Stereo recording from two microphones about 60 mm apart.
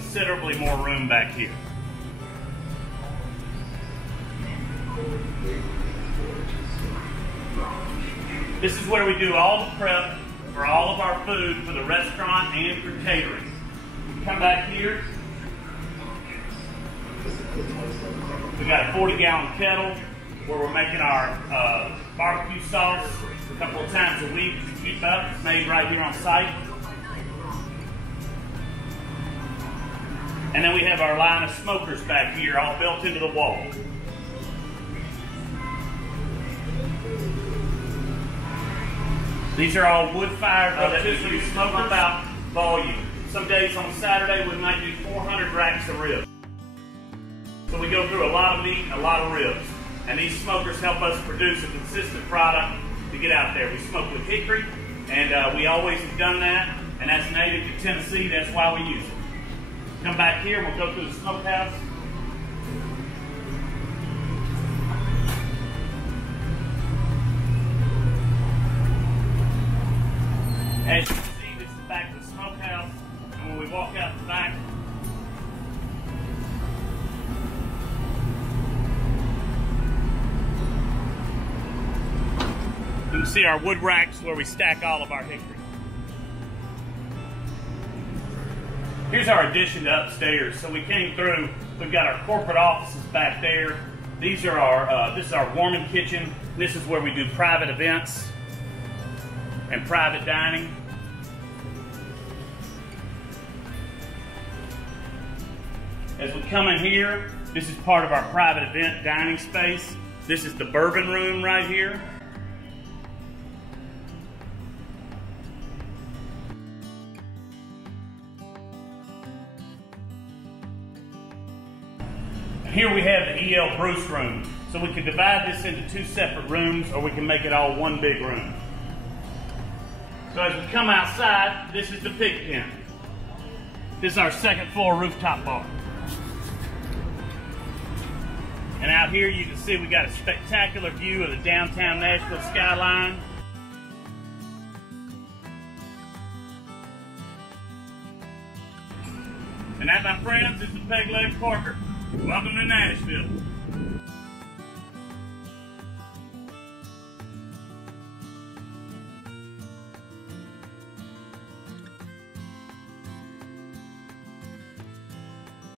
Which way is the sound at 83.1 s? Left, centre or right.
Centre.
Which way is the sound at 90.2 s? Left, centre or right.
Centre.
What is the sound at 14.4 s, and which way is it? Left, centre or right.
Speech, centre.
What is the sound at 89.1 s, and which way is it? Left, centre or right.
A man's voice, left.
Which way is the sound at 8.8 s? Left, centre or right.
Centre.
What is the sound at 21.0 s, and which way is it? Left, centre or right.
Speech, centre.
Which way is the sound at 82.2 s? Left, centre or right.
Centre.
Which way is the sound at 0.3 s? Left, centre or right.
Centre.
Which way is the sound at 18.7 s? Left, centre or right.
Centre.